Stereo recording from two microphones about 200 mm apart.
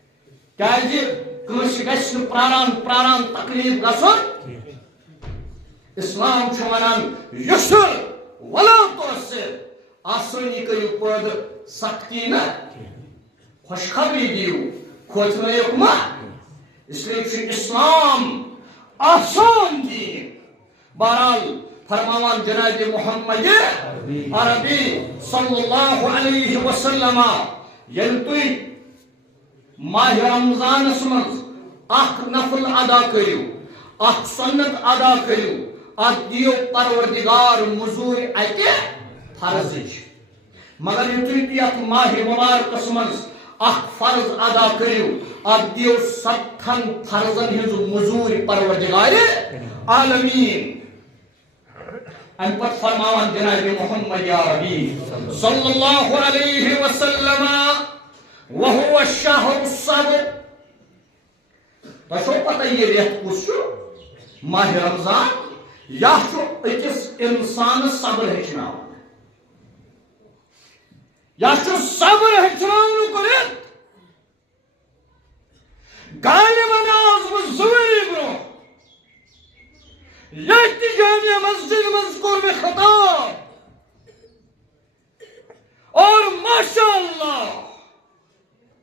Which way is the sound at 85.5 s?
10° right (ahead or behind).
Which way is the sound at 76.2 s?
15° right (ahead or behind).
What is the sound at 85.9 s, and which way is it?
Speech, 10° right (ahead or behind).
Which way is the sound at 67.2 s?
10° right (ahead or behind).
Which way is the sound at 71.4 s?
Centre (ahead or behind).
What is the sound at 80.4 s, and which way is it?
Speech, 10° right (ahead or behind).